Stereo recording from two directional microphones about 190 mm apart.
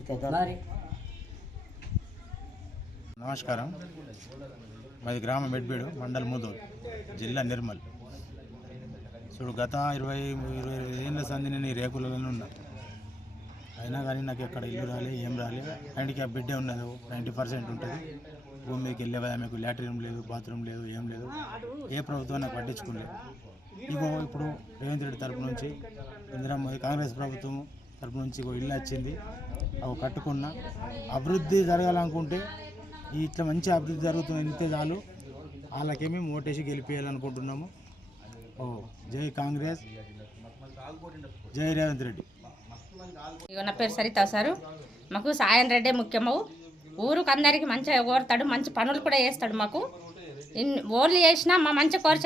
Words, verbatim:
నమస్కారం. మాది గ్రామం మెడ్బీడు, మండల్ ముదూర్, జిల్లా నిర్మల్. చూడు, గత ఇరవై ఇరవై ఏళ్ళ సంది నేను ఈ రేకులలోనే ఉన్నా. అయినా కానీ నాకు ఎక్కడ ఇల్లు రాలే, ఏం రాలే. హ్యాండిక్యాప్ బిడ్డే ఉన్నది, నైంటీ పర్సెంట్ ఉంటుంది. భూమి మీదకి వెళ్ళే ఆమెకు లాట్రిన్ లేదు, బాత్రూమ్ లేదు, ఏం లేదు. ఏ ప్రభుత్వం నాకు పట్టించుకోలేదు. ఇగో ఇప్పుడు రేవంత్ రెడ్డి తరపు నుంచి, ఇందిరమ్మ కాంగ్రెస్ ప్రభుత్వం తరపు నుంచి ఇగో ఇల్లు వచ్చింది. అవి కట్టుకున్నా. అభివృద్ధి జరగాలనుకుంటే ఇట్లా మంచి అభివృద్ధి జరుగుతున్న ఇంతే చాలు. వాళ్ళకేమీ ఓటేసి గెలిపేయాలనుకుంటున్నాము. ఓ జై కాంగ్రెస్, జై రేవంత్ రెడ్డి. నా పేరు సరిత సారు. మాకు సాయం రెడ్డి ముఖ్యము. ఊరుకు అందరికి మంచిగా కోరుతాడు, మంచి పనులు కూడా చేస్తాడు. మాకు ఓన్లీ చేసినా మా మంచి కోరి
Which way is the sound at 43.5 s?
Centre (ahead or behind).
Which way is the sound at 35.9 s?
45° left (ahead or behind).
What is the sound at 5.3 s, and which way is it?
A man's voice, 15° left (ahead or behind).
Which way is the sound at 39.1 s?
20° left (ahead or behind).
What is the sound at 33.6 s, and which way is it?
A man's voice, 20° left (ahead or behind).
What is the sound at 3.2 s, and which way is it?
A man's voice, 20° left (ahead or behind).